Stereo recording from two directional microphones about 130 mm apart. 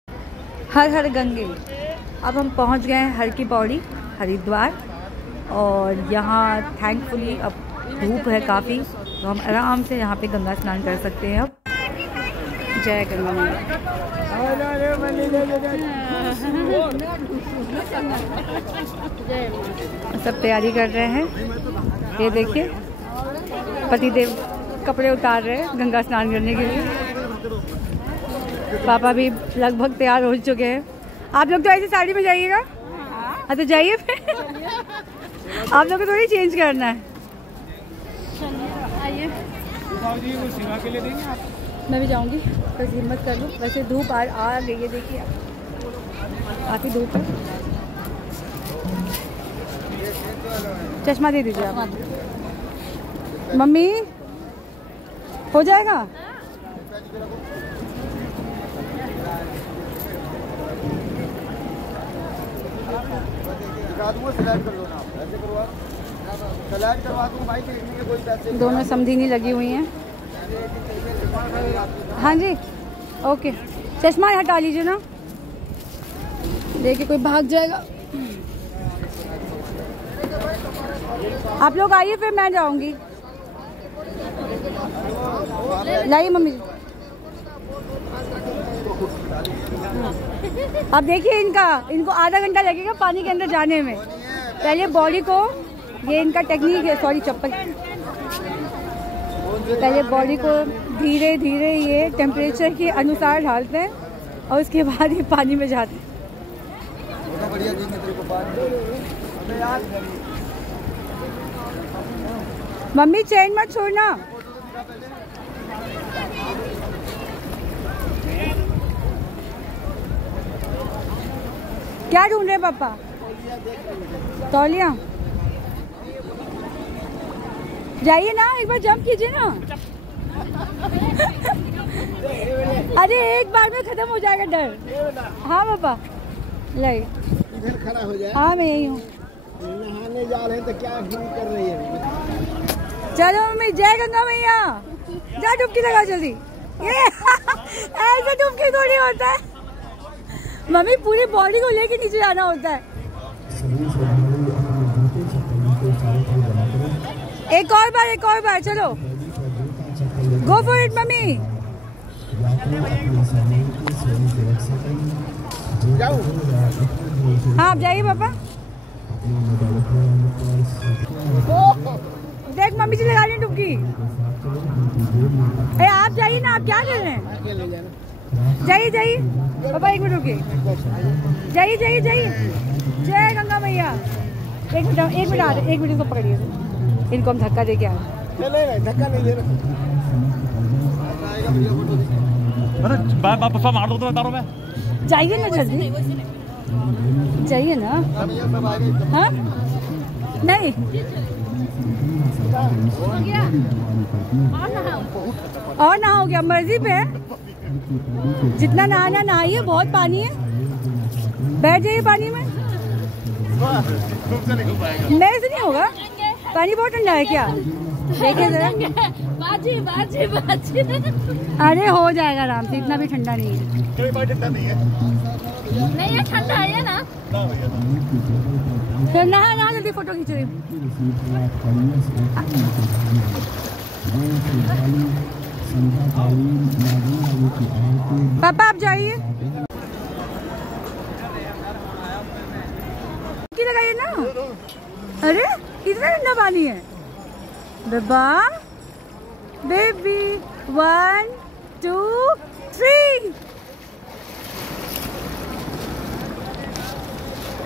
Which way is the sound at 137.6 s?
35° right (ahead or behind).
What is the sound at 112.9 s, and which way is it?
Speech, 20° right (ahead or behind).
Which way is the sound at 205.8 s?
25° right (ahead or behind).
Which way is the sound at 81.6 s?
20° right (ahead or behind).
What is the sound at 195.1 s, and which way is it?
Speech, 30° right (ahead or behind).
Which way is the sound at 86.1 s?
40° right (ahead or behind).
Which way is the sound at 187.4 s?
5° right (ahead or behind).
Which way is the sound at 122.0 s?
20° right (ahead or behind).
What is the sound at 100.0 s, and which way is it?
A woman's voice, 15° right (ahead or behind).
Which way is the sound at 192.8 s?
10° right (ahead or behind).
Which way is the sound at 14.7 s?
5° right (ahead or behind).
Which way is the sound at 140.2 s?
30° right (ahead or behind).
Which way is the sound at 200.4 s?
25° right (ahead or behind).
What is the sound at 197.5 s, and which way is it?
Speech, 25° right (ahead or behind).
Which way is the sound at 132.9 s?
30° right (ahead or behind).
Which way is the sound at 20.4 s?
Centre (ahead or behind).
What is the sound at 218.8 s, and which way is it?
Speech, 30° left (ahead or behind).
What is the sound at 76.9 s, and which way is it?
Speech, 30° right (ahead or behind).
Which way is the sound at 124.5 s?
25° right (ahead or behind).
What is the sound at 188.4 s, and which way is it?
Speech, 20° left (ahead or behind).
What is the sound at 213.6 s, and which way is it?
Speech, 20° left (ahead or behind).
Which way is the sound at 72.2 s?
15° right (ahead or behind).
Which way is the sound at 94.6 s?
5° right (ahead or behind).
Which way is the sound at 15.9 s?
20° right (ahead or behind).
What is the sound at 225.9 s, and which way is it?
Speech, 20° left (ahead or behind).